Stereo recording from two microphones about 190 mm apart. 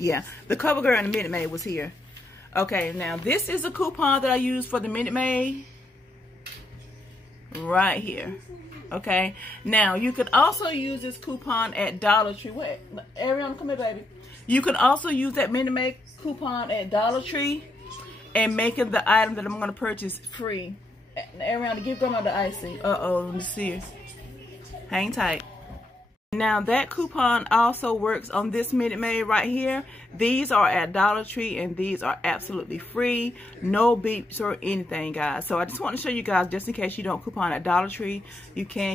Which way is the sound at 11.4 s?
10° left (ahead or behind).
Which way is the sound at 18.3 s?
10° left (ahead or behind).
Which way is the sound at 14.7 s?
5° left (ahead or behind).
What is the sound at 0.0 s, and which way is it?
A woman's voice, 15° left (ahead or behind).